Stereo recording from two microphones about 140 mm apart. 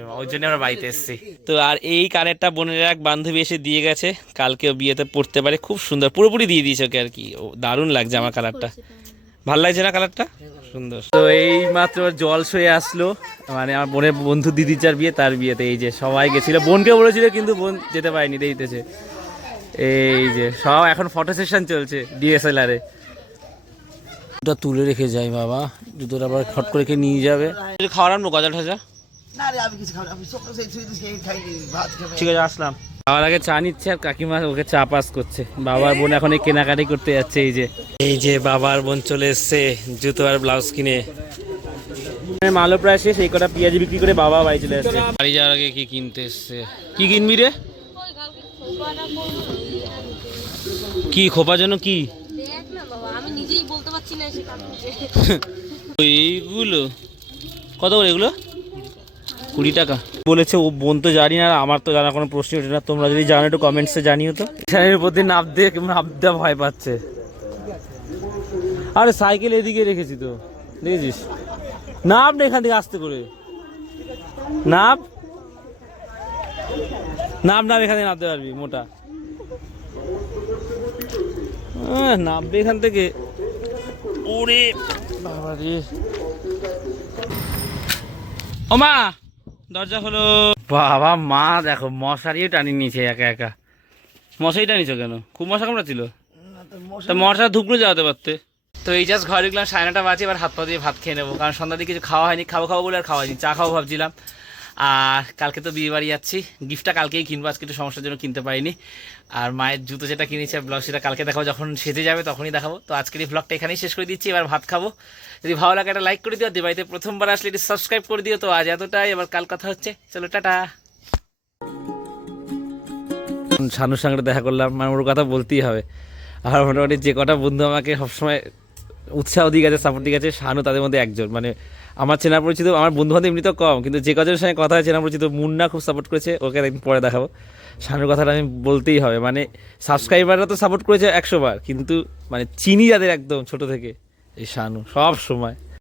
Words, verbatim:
ওই জন্য আমরা বাড়িতে এসেছি। তো আর এই কানেরটা বোনের এক বান্ধবী এসে দিয়ে গেছে, কালকেও বিয়েতে পড়তে পারে, খুব সুন্দর, পুরোপুরি দিয়ে দিয়েছে ওকে আর কি। দারুণ লাগছে আমার কালারটা, ভালো লাগছে না কালারটা? সুন্দর। তো এই মাত্র জল সয়ে আসলো, মানে আমার বোনের বন্ধু দিদির যার বিয়ে তার বিয়েতে। এই যে সবাই গেছিল, বোনকে বলেছিল কিন্তু বোন যেতে পারেনি, দিতেছে। এই যে সব এখন ফটো সেশন চলছে ডিএসএলআরে। জুতোটা তুলে রেখে যাই বাবা, জুতোটা আবার খট করে রেখে নিয়ে যাবে। খাওয়ার আনবো গজা ঠাজা? ঠিক আছে আসলাম। খাওয়ার আগে চা নিচ্ছে আর কাকিমা ওকে চা পাস করছে। বাবার বোন এখন এই কেনাকাটি করতে যাচ্ছে। এই যে এই যে বাবার বোন চলে এসছে জুতো আর ব্লাউজ কিনে। মালও প্রায় শেষ, এই কটা পেঁয়াজ বিক্রি করে বাবা বাড়ি চলে আসছে। বাড়ি যাওয়ার আগে কি কিনতে এসছে? কি কিনবি রে? কি খোপার জন্য কি? এইগুলো কত করে? এগুলো কুড়ি টাকা বলেছে। ও বোন তো জানি না, আমার তো জানা কোনো প্রশ্ন ওঠে না। তোমরা যদি জানো একটু কমেন্টসে জানিও তো। এর প্রতি নাপ দিয়ে নাপদা ভয় পাচ্ছে। আরে সাইকেল এদিকে রেখেছি তো, দেখেছিস? নাপ না এখান থেকে আসতে করে নাপ নাপ নাপ এখান থেকে নাপতে পারবি মোটা নাপবে এখান থেকে। ওরে বাবা রে, ও মা দরজা হলো। বাবা মা দেখো মশারিও টানি নিয়েছে একা একা। মশারি টানিয়েছো কেন? খুব মশা কামড়াচ্ছিল? তা মশা ধুপগুলো যাওয়াতে পারতে। তো এই জাস্ট ঘরে গেলাম, সাড়ে নটা বাজে। এবার হাত পা দিয়ে ভাত খেয়ে নেবো, কারণ সন্ধ্যা দিয়ে কিছু খাওয়া হয়নি। খাবো খাবো বলে আর খাওয়া হয়নি, চা খাবো ভাবছিলাম। আর কালকে তো বিয়ে বাড়ি যাচ্ছি, গিফটটা কালকেই কিনবো, আজকে একটু সমস্যার জন্য কিনতে পারিনি। আর মায়ের জুতো যেটা কিনেছে ব্লাউজ সেটা কালকে দেখাবো, যখন সেজে যাবে তখনই দেখাবো। তো আজকের এই ব্লগটা এখানেই শেষ করে দিচ্ছি। এবার ভাত খাবো। যদি ভালো লাগে একটা লাইক করে দিও, বাড়িতে প্রথমবার আসলে একটু সাবস্ক্রাইব করে দিও। তো আজ এতটাই, এবার কাল কথা হচ্ছে, চলো টাটা। শানুর সঙ্গে দেখা করলাম, মানে ওর কথা বলতেই হবে। আর মোটামুটি যে কটা বন্ধু আমাকে সবসময় উৎসাহ দিয়ে গেছে, সাপোর্ট দিয়ে গেছে, শানু তাদের মধ্যে একজন। মানে আমার চেনা পরিচিত, আমার বন্ধু বান্ধব এমনি তো কম, কিন্তু যে কজনের সঙ্গে কথা হয় চেনা পরিচিত, মুন্না খুব সাপোর্ট করেছে, ওকে একদিন পরে দেখাবো। শানুর কথাটা আমি বলতেই হবে, মানে সাবস্ক্রাইবাররা তো সাপোর্ট করেছে একশো বার, কিন্তু মানে চিনি যাদের একদম ছোট থেকে, এই শানু সব সময়।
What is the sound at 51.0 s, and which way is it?
Speech, 10° left (ahead or behind).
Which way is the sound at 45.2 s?
5° left (ahead or behind).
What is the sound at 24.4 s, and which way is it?
Speech, centre (ahead or behind).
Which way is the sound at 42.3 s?
5° right (ahead or behind).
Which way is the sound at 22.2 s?
15° right (ahead or behind).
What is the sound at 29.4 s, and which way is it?
Speech, 25° left (ahead or behind).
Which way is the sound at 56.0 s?
5° left (ahead or behind).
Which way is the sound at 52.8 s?
25° left (ahead or behind).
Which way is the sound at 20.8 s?
5° right (ahead or behind).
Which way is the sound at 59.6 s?
10° left (ahead or behind).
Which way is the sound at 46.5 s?
20° left (ahead or behind).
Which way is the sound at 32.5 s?
5° right (ahead or behind).